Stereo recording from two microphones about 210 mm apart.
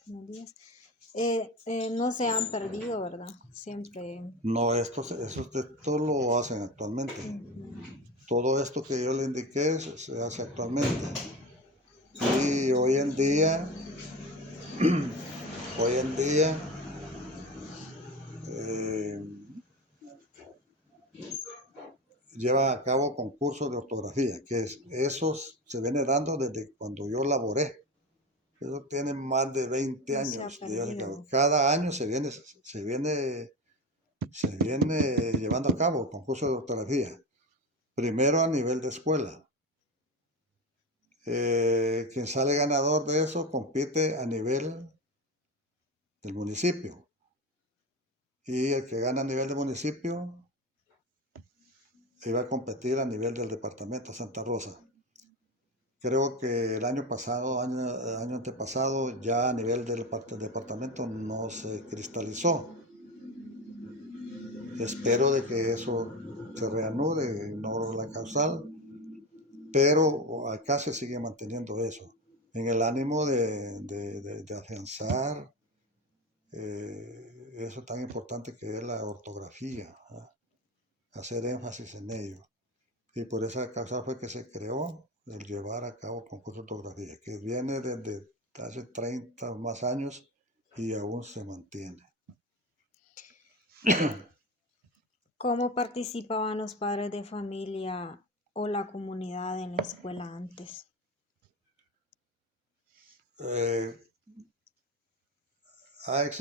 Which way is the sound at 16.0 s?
35° right (ahead or behind).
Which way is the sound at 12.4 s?
35° right (ahead or behind).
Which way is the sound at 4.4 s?
30° right (ahead or behind).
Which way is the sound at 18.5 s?
35° right (ahead or behind).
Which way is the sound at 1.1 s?
35° left (ahead or behind).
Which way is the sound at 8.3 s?
35° right (ahead or behind).